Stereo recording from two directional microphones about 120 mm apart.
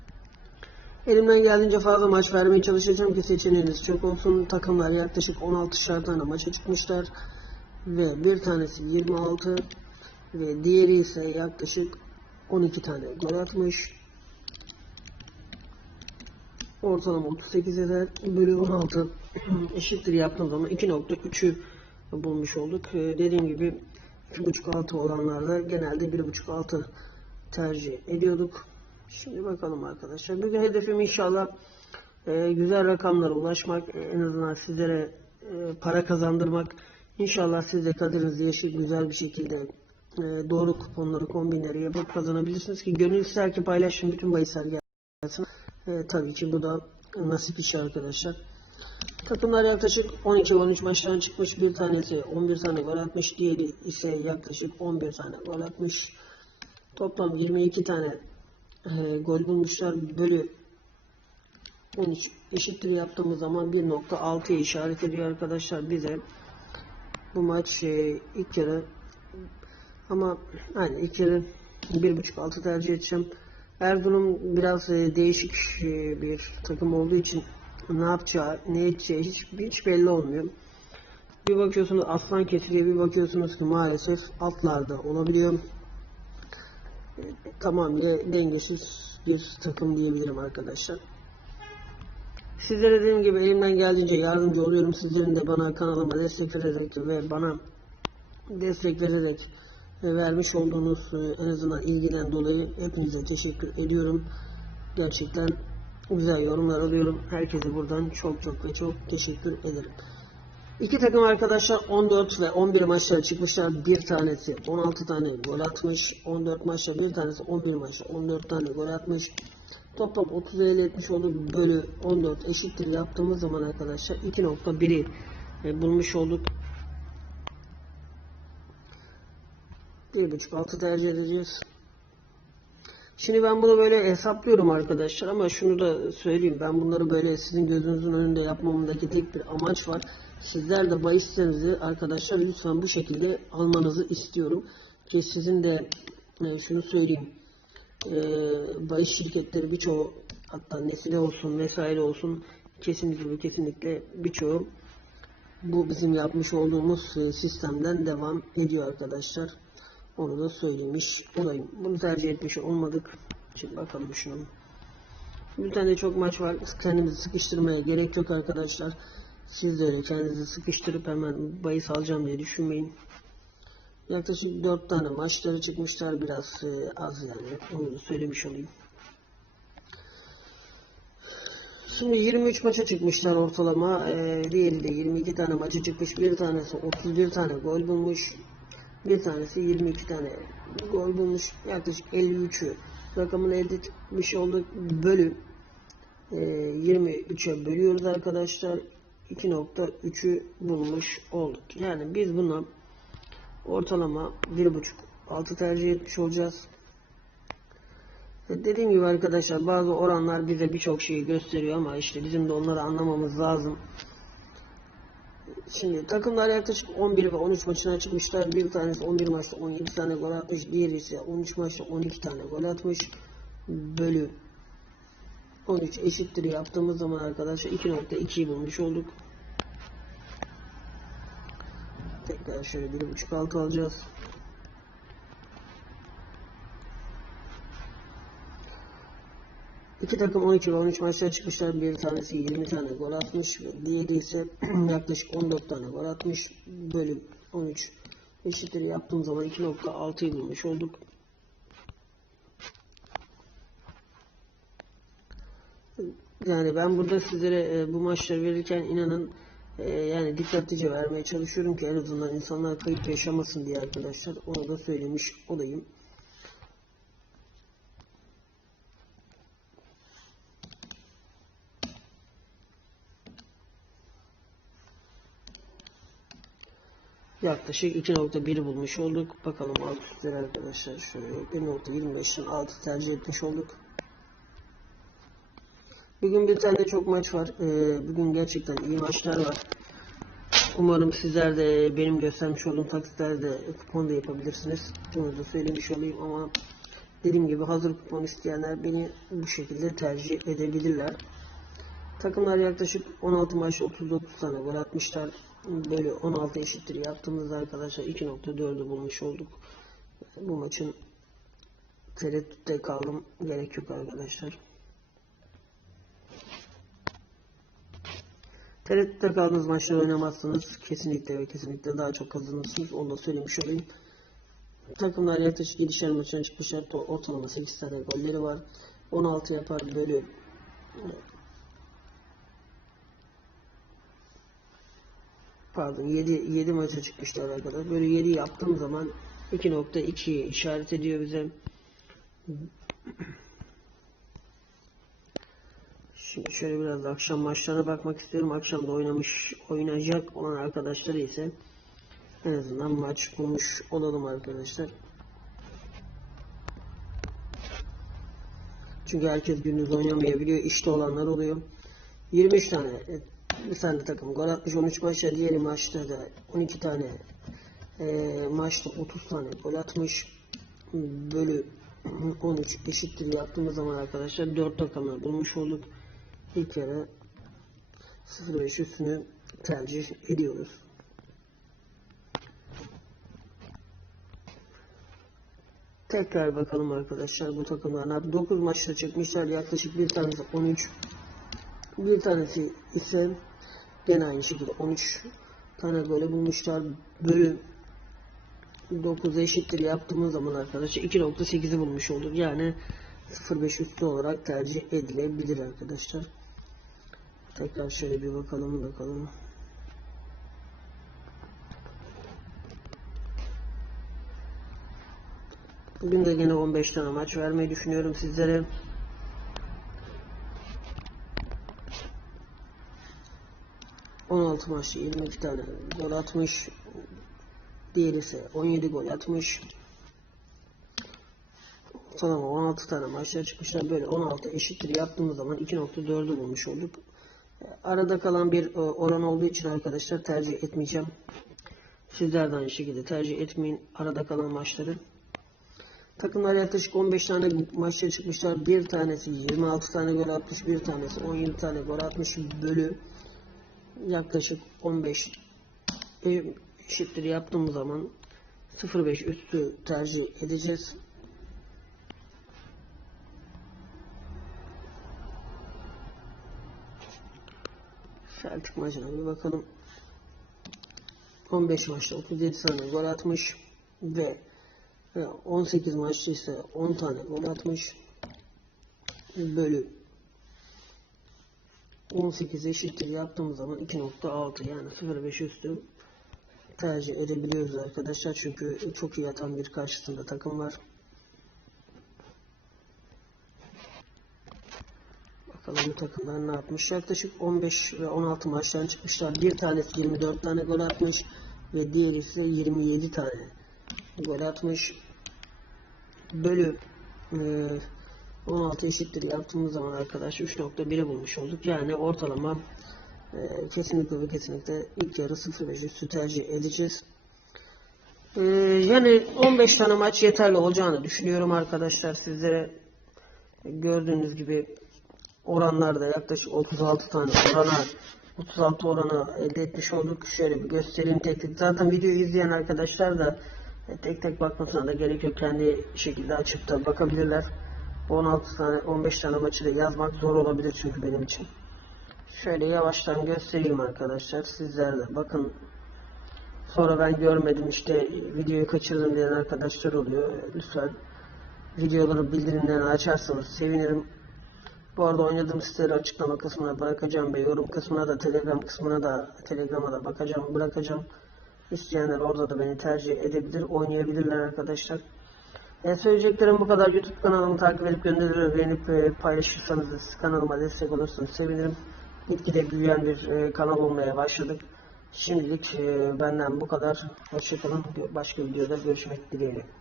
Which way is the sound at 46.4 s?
25° right (ahead or behind).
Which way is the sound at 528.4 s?
15° right (ahead or behind).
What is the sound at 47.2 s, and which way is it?
A woman's voice, 40° right (ahead or behind).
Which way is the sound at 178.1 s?
Centre (ahead or behind).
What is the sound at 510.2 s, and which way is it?
A man's voice, 5° right (ahead or behind).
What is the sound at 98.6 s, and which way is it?
A man's voice, 25° right (ahead or behind).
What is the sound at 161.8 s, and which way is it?
Speech, 20° right (ahead or behind).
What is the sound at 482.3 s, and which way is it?
Speech, 35° right (ahead or behind).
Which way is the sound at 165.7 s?
15° right (ahead or behind).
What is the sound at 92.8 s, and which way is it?
A man's voice, 15° right (ahead or behind).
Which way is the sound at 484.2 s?
15° right (ahead or behind).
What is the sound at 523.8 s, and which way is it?
A man's voice, 15° right (ahead or behind).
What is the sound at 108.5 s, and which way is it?
A man's voice, 30° right (ahead or behind).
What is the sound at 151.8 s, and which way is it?
Speech, centre (ahead or behind).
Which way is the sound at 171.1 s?
Centre (ahead or behind).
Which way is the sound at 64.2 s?
Centre (ahead or behind).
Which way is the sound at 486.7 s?
30° right (ahead or behind).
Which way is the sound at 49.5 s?
45° right (ahead or behind).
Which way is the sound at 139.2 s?
30° right (ahead or behind).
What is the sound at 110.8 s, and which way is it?
A man's voice, 30° right (ahead or behind).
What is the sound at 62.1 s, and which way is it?
A woman's voice, 40° right (ahead or behind).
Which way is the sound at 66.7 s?
30° right (ahead or behind).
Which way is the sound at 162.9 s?
15° right (ahead or behind).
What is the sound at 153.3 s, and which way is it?
Speech, 15° right (ahead or behind).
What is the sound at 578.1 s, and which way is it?
A man's voice, 15° right (ahead or behind).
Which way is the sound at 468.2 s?
15° right (ahead or behind).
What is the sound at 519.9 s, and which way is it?
A man's voice, 10° right (ahead or behind).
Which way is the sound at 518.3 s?
25° right (ahead or behind).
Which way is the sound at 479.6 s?
30° right (ahead or behind).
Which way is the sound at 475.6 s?
40° right (ahead or behind).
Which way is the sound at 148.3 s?
45° right (ahead or behind).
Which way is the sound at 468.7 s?
25° right (ahead or behind).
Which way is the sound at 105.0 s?
30° right (ahead or behind).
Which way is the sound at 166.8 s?
30° right (ahead or behind).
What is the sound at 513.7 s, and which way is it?
Speech, 30° right (ahead or behind).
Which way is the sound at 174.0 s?
40° right (ahead or behind).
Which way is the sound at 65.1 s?
10° right (ahead or behind).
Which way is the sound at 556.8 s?
25° right (ahead or behind).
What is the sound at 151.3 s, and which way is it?
Speech, 15° right (ahead or behind).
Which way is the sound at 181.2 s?
35° right (ahead or behind).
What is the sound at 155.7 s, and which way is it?
Speech, 30° right (ahead or behind).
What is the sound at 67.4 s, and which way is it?
Speech, 25° right (ahead or behind).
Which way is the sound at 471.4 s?
30° right (ahead or behind).